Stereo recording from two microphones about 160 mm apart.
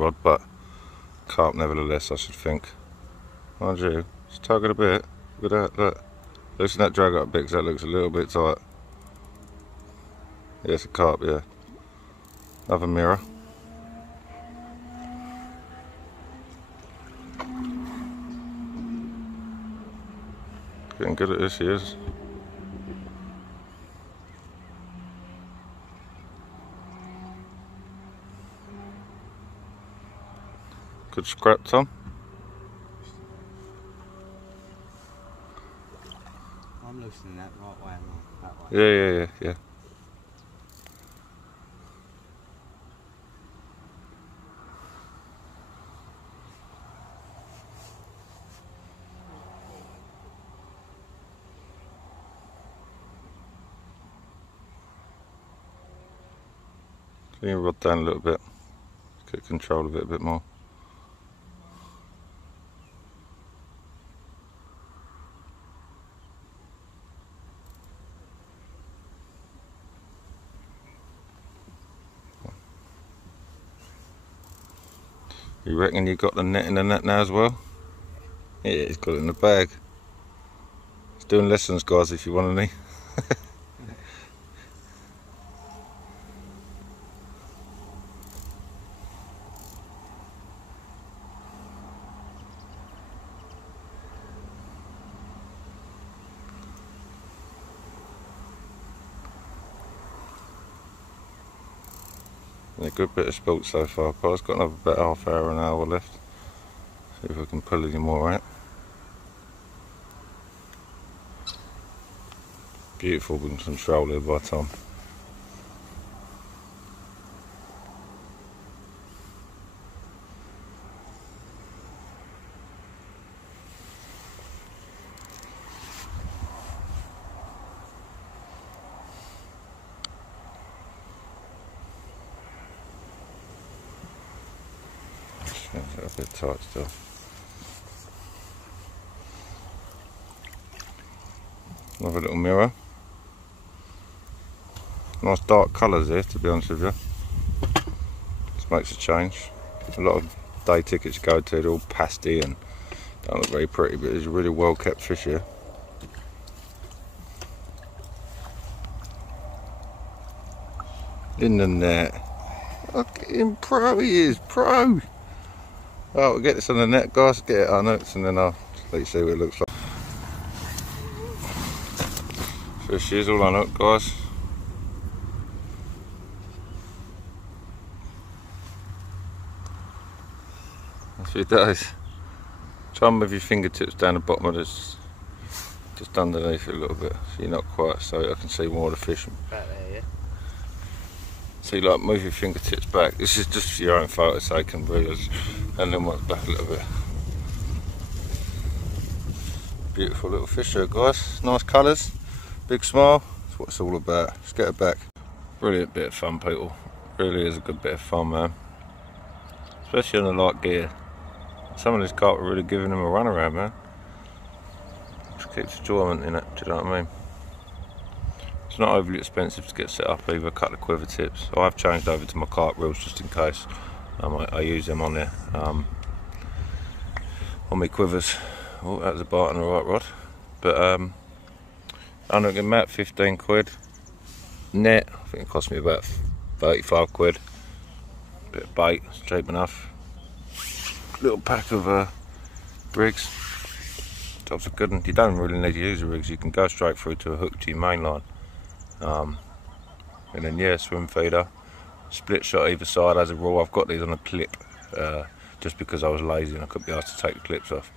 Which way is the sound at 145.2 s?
5° left (ahead or behind).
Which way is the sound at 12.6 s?
Centre (ahead or behind).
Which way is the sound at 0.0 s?
Centre (ahead or behind).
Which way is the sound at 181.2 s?
5° right (ahead or behind).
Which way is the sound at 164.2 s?
Centre (ahead or behind).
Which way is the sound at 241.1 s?
20° left (ahead or behind).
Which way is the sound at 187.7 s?
5° right (ahead or behind).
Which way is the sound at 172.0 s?
5° right (ahead or behind).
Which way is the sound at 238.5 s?
10° right (ahead or behind).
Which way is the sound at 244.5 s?
15° right (ahead or behind).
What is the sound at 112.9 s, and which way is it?
Speech, 5° right (ahead or behind).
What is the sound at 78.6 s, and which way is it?
Speech, centre (ahead or behind).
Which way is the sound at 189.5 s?
45° right (ahead or behind).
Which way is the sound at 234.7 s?
Centre (ahead or behind).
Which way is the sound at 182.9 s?
5° right (ahead or behind).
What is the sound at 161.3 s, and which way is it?
Speech, 5° left (ahead or behind).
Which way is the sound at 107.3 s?
10° right (ahead or behind).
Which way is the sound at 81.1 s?
Centre (ahead or behind).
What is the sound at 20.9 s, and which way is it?
Speech, 5° right (ahead or behind).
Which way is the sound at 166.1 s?
5° right (ahead or behind).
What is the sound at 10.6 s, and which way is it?
Speech, centre (ahead or behind).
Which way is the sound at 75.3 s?
5° right (ahead or behind).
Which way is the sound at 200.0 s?
10° right (ahead or behind).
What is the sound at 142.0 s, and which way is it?
Speech, 5° right (ahead or behind).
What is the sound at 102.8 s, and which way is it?
Speech, 5° right (ahead or behind).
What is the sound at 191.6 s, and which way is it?
Speech, 10° right (ahead or behind).